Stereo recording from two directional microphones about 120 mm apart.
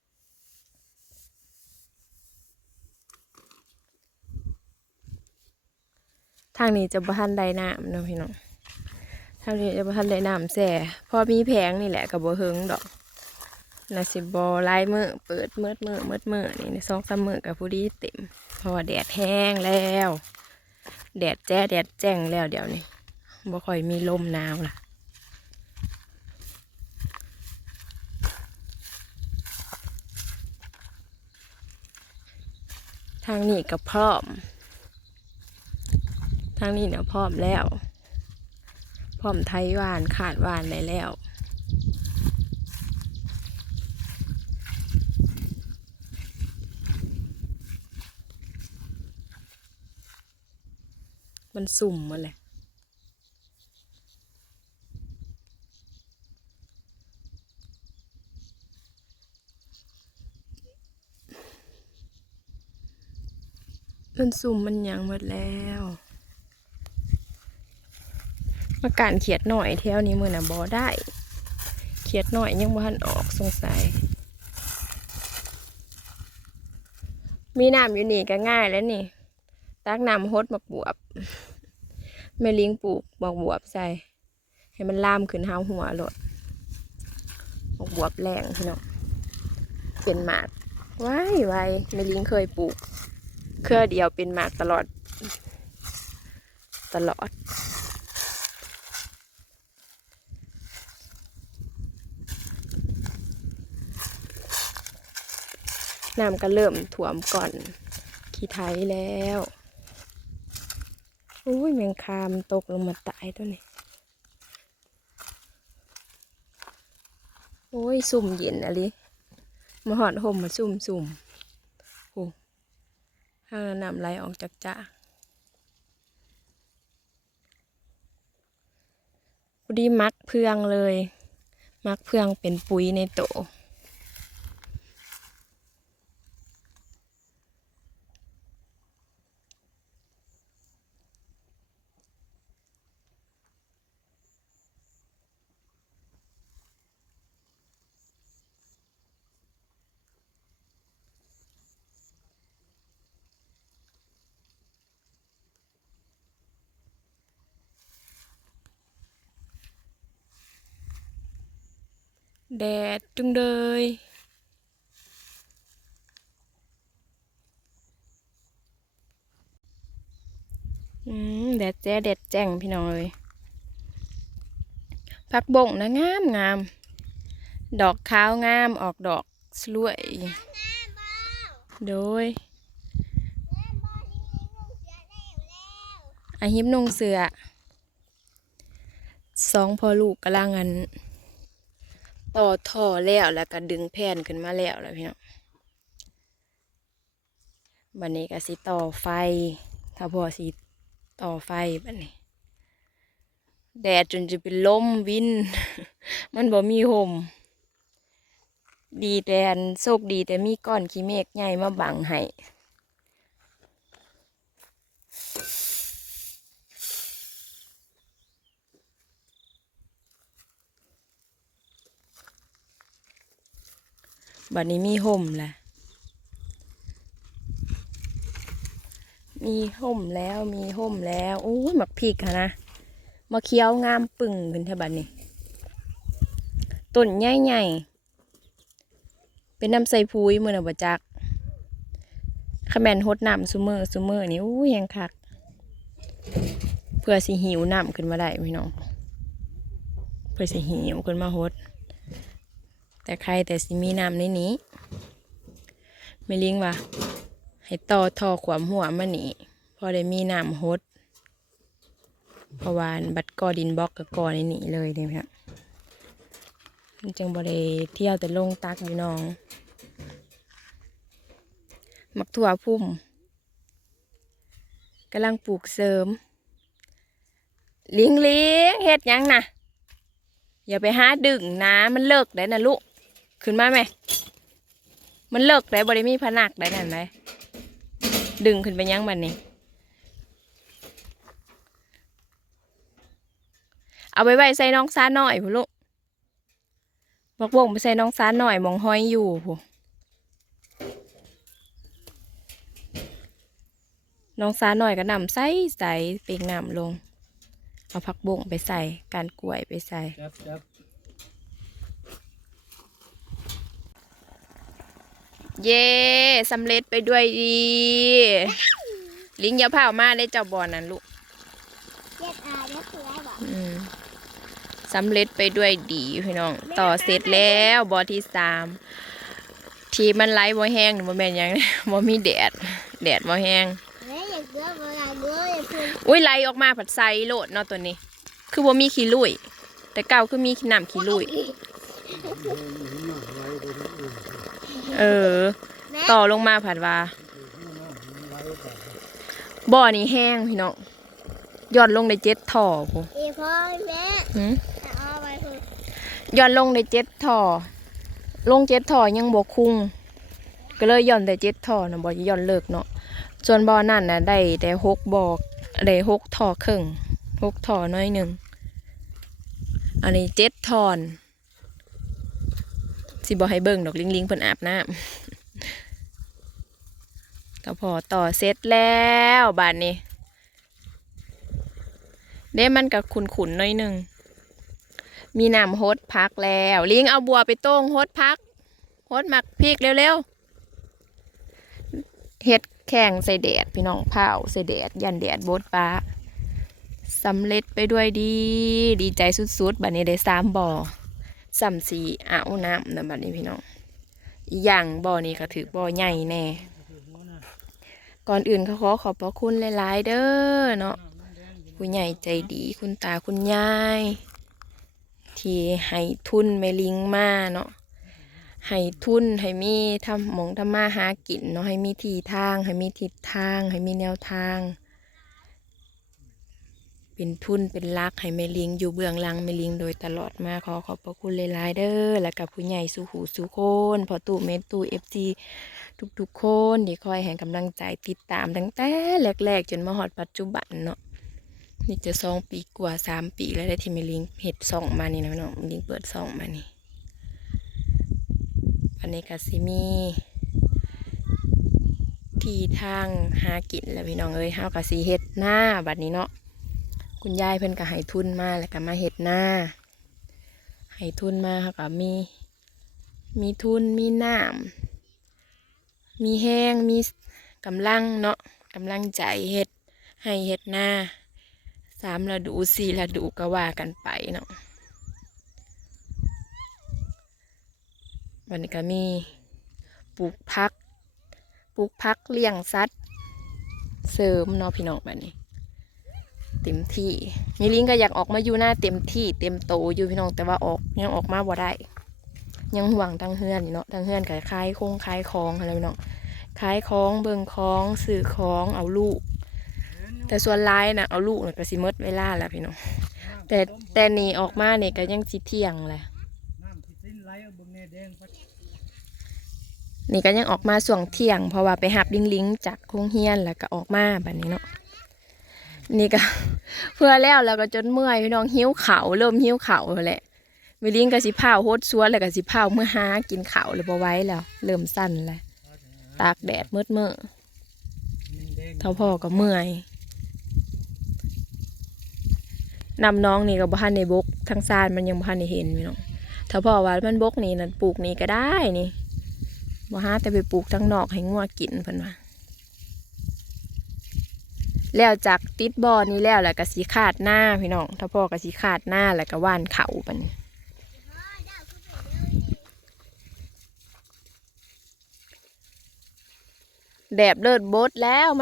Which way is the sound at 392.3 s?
20° left (ahead or behind).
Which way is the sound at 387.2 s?
30° right (ahead or behind).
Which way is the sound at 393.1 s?
30° left (ahead or behind).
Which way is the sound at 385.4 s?
20° left (ahead or behind).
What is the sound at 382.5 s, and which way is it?
Speech, 5° left (ahead or behind).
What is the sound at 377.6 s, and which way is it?
Speech, 5° left (ahead or behind).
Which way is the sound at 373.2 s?
Centre (ahead or behind).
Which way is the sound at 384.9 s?
5° left (ahead or behind).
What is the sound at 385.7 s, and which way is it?
Speech, 35° left (ahead or behind).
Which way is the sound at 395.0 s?
20° left (ahead or behind).